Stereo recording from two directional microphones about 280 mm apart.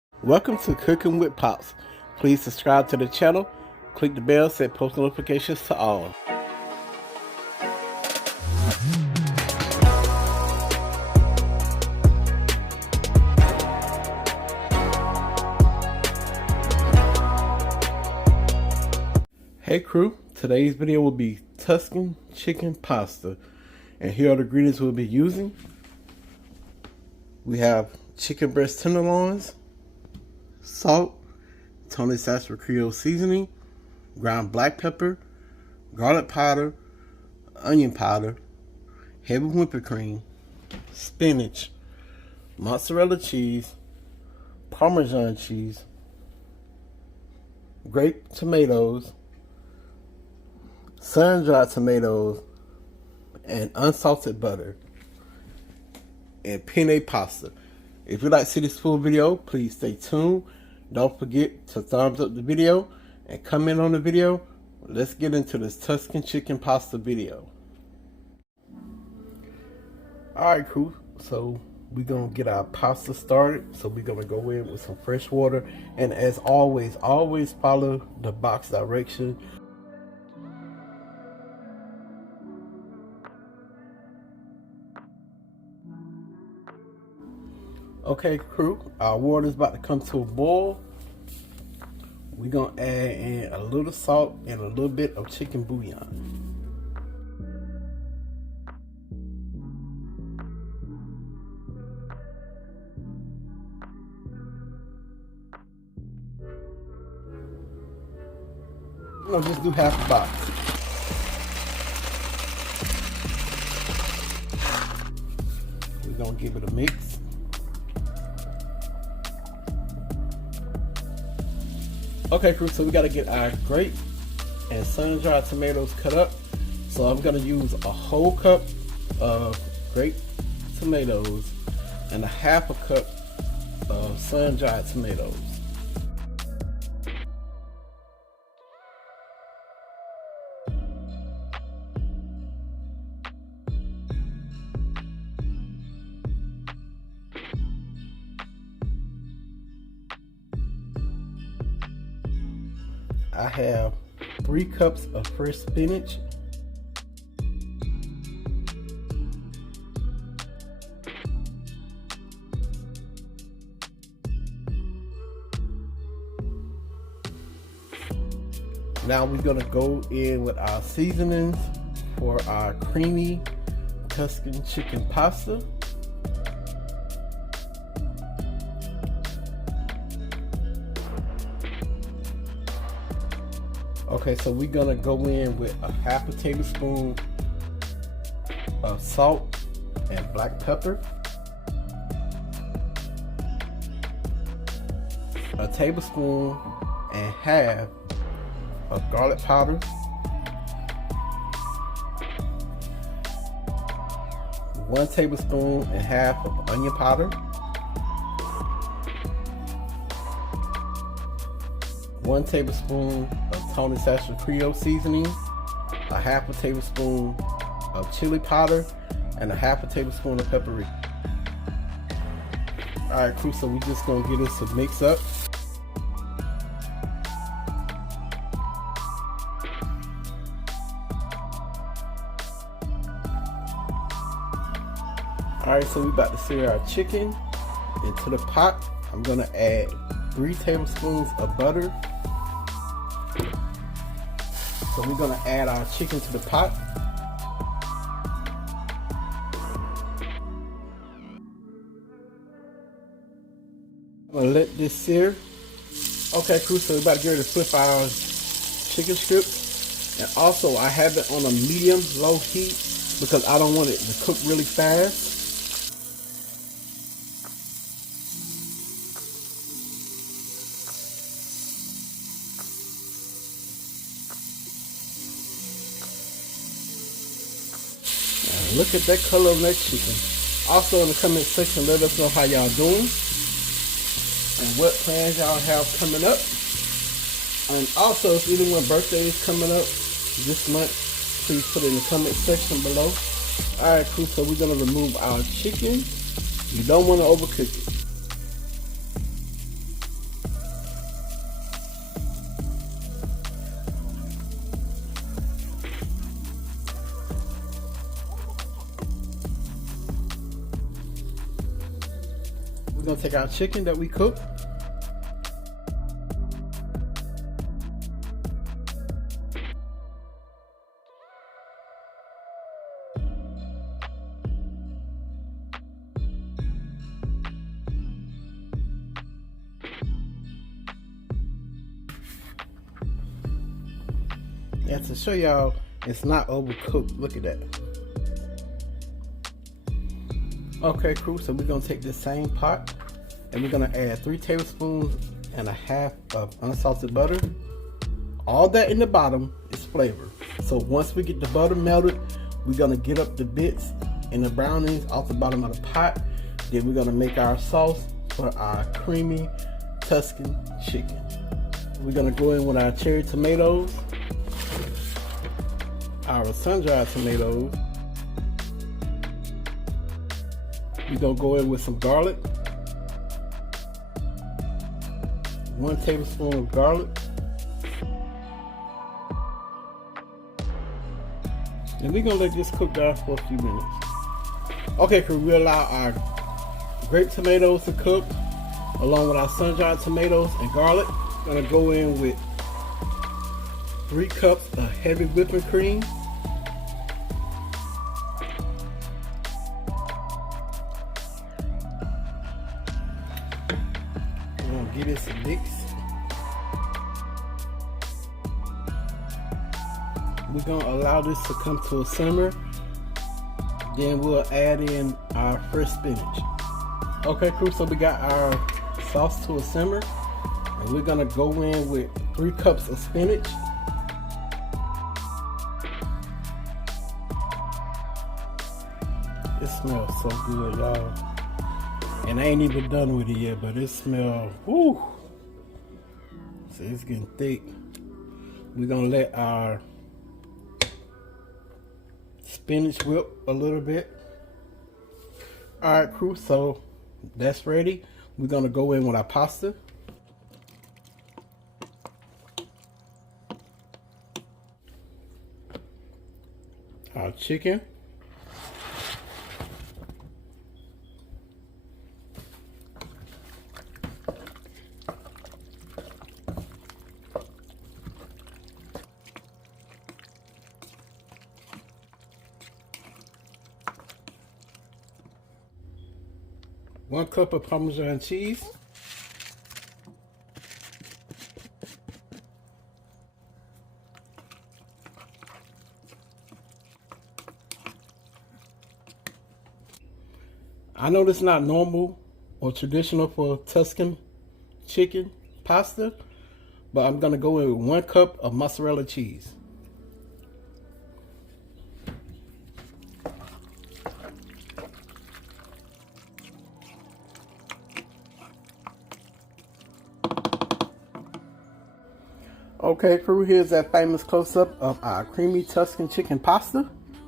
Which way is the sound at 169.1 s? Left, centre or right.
Left.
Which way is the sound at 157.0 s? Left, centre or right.
Centre.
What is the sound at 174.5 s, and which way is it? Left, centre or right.
Speech, centre.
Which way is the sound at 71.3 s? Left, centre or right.
Centre.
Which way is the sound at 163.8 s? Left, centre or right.
Centre.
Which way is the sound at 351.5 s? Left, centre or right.
Left.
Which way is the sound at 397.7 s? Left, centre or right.
Centre.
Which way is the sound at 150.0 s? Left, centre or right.
Centre.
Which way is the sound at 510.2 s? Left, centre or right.
Centre.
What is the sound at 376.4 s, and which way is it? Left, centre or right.
Speech, centre.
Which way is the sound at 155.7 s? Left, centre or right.
Centre.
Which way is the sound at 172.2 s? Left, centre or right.
Centre.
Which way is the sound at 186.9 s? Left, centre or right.
Centre.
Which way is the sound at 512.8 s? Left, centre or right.
Centre.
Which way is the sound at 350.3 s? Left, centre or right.
Centre.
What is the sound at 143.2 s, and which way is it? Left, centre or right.
Music, centre.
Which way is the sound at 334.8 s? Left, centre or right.
Left.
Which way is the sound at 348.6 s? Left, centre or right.
Left.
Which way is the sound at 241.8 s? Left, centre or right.
Centre.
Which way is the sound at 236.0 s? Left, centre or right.
Left.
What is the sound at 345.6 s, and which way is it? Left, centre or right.
Speech, left.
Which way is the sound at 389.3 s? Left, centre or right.
Left.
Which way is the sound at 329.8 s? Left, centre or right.
Centre.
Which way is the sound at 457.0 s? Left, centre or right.
Left.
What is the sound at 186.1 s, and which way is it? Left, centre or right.
Speech, centre.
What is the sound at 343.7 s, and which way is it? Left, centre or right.
Speech, left.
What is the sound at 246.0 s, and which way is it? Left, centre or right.
Speech, centre.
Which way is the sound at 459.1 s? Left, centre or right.
Centre.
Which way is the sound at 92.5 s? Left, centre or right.
Centre.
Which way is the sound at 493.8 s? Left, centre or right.
Left.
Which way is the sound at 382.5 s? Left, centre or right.
Left.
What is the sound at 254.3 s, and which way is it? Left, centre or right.
Speech, left.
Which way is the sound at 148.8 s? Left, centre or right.
Centre.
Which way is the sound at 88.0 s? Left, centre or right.
Centre.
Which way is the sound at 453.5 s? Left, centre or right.
Centre.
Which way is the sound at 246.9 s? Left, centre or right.
Centre.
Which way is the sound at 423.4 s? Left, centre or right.
Centre.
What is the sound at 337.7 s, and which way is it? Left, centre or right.
Music, centre.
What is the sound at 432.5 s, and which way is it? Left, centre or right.
Speech, centre.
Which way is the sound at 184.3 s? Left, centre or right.
Centre.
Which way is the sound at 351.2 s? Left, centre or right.
Centre.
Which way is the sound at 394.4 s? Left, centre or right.
Left.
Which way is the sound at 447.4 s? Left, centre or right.
Left.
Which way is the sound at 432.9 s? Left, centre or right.
Left.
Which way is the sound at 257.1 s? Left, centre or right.
Left.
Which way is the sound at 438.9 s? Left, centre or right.
Left.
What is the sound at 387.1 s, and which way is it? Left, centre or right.
Speech, left.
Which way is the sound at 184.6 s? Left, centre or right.
Centre.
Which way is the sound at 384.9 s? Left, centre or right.
Left.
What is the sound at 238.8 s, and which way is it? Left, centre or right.
Speech, centre.